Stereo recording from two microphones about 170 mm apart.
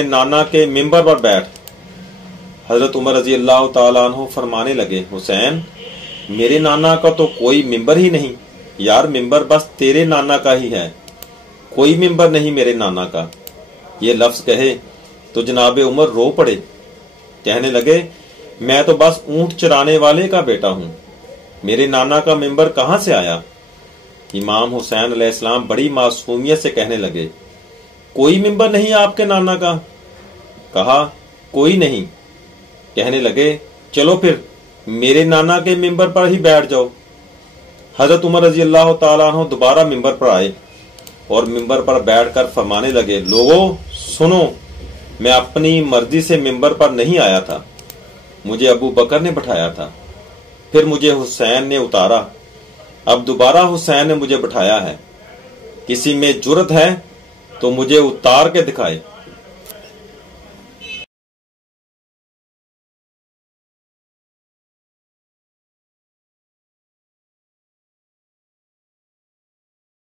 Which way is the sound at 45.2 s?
30° right (ahead or behind).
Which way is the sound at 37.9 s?
30° right (ahead or behind).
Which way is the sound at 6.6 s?
30° right (ahead or behind).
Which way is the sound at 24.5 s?
30° right (ahead or behind).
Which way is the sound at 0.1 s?
30° right (ahead or behind).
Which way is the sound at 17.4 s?
30° right (ahead or behind).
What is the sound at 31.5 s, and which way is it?
Speech, 30° right (ahead or behind).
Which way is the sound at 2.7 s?
30° right (ahead or behind).